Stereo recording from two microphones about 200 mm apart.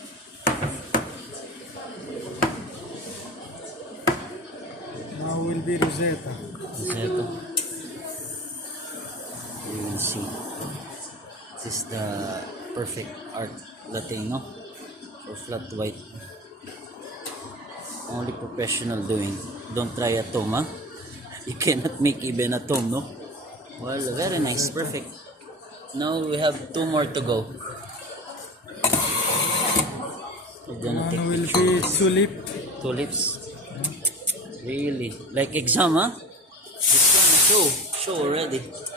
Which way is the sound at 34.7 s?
10° right (ahead or behind).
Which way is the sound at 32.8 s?
5° right (ahead or behind).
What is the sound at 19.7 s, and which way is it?
Speech, 15° right (ahead or behind).